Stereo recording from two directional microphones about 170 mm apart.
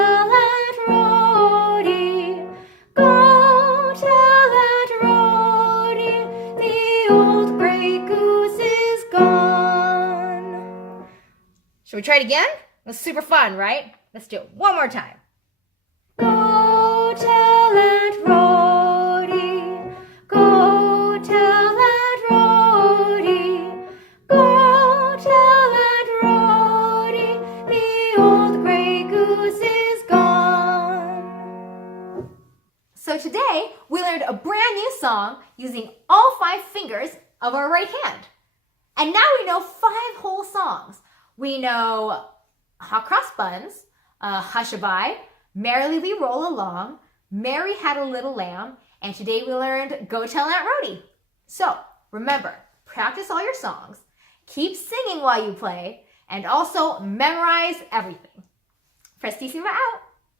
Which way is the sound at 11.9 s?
55° right (ahead or behind).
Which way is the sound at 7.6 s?
55° right (ahead or behind).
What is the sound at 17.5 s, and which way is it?
Music, 50° right (ahead or behind).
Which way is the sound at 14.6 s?
40° right (ahead or behind).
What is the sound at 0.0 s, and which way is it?
Music, 50° right (ahead or behind).